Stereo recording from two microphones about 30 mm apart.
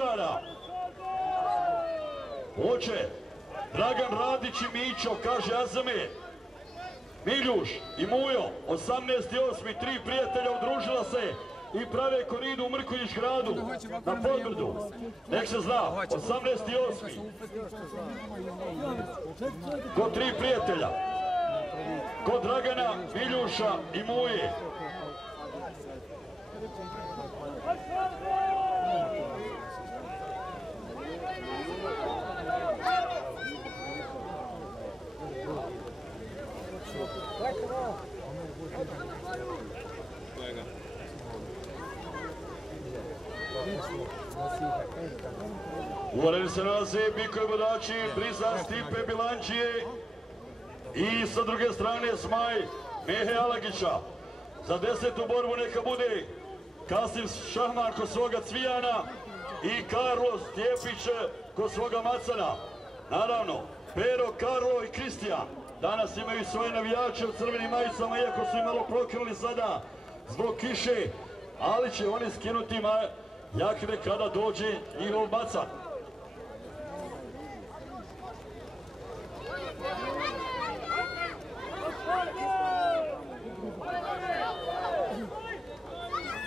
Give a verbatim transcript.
Hoće Dragan Radić i Mićo, kaže Azame. Miljuš i Mujo, osamnaesti osmi, tri prijatelja udružila se i prave koridu u Mrkonjić gradu na Podbrdu. Nek se zna, osamnaesti osmi. Kod tri prijatelja. Kod Dragana, Miljuša i Muje. U areni se nalaze Bikovi vodači, Brizan Stipe Bilančije i sa druge strane Smaj Mehe Alagića. Za desetu borbu neka bude Kasim Šahman kod svoga Cvijana i Karlo Stjepić kod svoga Macana. Naravno, Pero, Karlo i Kristijan danas imaju svoje navijače u crvenim majicama, iako su im malo prokrenuli sada zbog kiše, ali će oni skinuti jakne kada dođe njihov Macan.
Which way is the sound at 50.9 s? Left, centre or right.
Centre.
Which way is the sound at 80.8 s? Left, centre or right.
Left.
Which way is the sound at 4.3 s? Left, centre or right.
Centre.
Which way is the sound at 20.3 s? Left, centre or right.
Centre.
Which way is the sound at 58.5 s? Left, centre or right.
Centre.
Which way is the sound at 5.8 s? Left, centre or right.
Centre.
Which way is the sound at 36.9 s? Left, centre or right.
Centre.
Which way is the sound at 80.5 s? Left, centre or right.
Centre.